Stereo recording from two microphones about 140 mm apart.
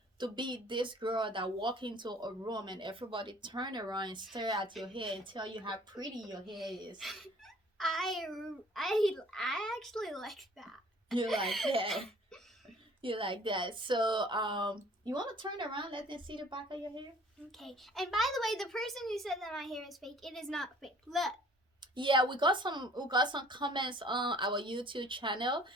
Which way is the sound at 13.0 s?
40° right (ahead or behind).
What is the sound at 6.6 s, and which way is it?
A child's voice, centre (ahead or behind).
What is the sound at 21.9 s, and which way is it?
Speech, 35° right (ahead or behind).